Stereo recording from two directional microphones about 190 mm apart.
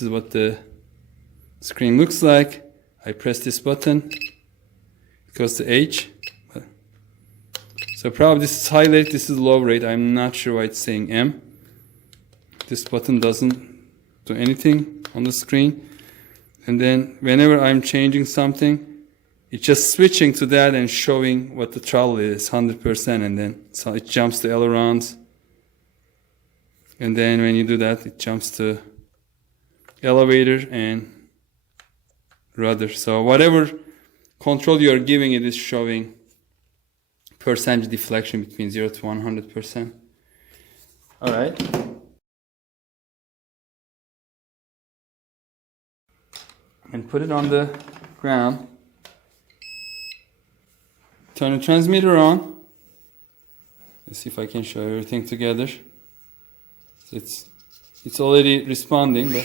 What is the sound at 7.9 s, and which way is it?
Speech, 40° right (ahead or behind).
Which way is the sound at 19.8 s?
45° right (ahead or behind).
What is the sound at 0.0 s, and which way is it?
Speech, 40° right (ahead or behind).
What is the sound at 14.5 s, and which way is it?
Speech, 50° right (ahead or behind).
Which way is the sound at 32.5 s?
45° right (ahead or behind).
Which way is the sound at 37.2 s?
40° right (ahead or behind).